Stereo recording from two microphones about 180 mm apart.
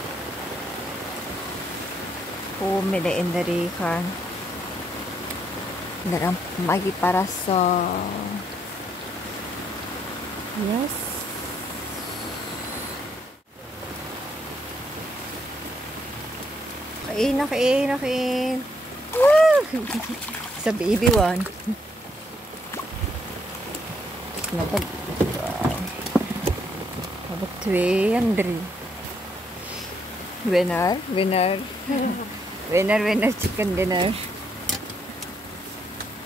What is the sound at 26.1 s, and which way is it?
Vehicle, 5° left (ahead or behind).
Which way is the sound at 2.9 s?
5° left (ahead or behind).